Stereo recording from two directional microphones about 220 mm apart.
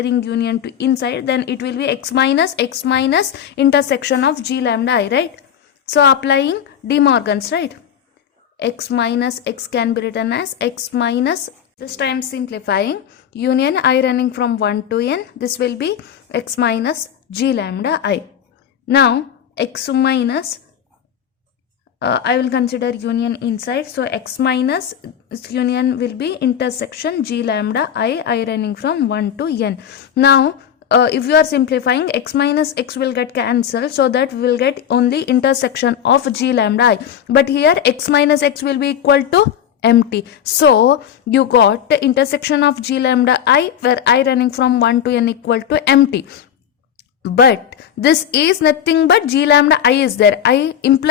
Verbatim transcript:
union to inside, then it will be x minus x minus intersection of g lambda I, right? So applying De Morgan's, right? X minus x can be written as x minus, just I am simplifying, union I running from one to n, this will be x minus g lambda I. Now x minus, uh, I will consider union inside, so x minus union will be intersection g lambda I, I running from one to n. Now uh, if you are simplifying, x minus x will get cancelled, so that we will get only intersection of g lambda I, but here x minus x will be equal to empty, so you got the intersection of g lambda I where I running from one to n equal to empty. But this is nothing but g lambda I is there. I imply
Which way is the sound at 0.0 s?
50° left (ahead or behind).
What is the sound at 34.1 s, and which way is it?
A woman's voice, 50° left (ahead or behind).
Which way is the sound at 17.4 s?
50° left (ahead or behind).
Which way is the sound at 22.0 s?
50° left (ahead or behind).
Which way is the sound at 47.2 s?
50° left (ahead or behind).